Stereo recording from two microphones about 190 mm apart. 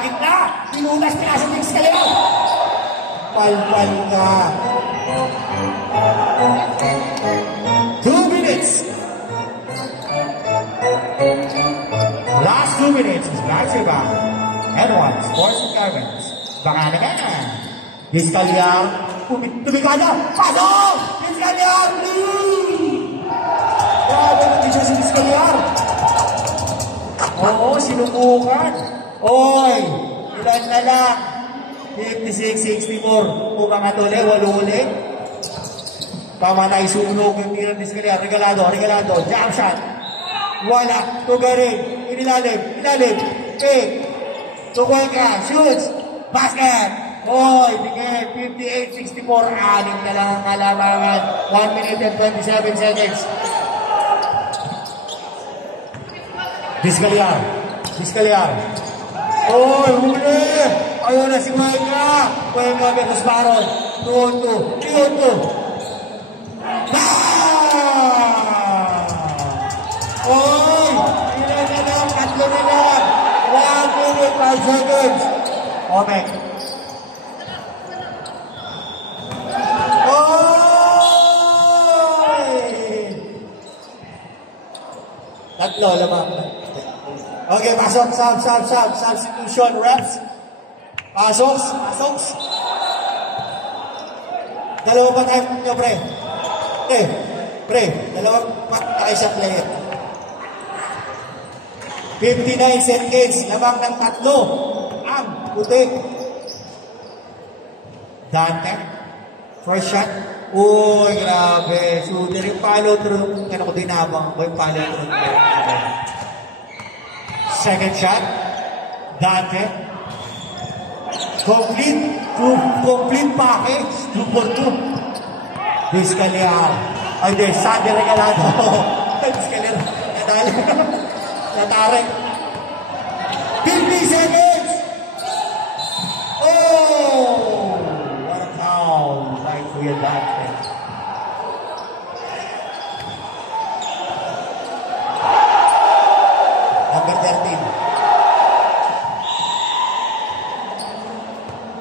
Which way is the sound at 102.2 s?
35° right (ahead or behind).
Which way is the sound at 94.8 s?
35° right (ahead or behind).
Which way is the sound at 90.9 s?
35° right (ahead or behind).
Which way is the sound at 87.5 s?
35° right (ahead or behind).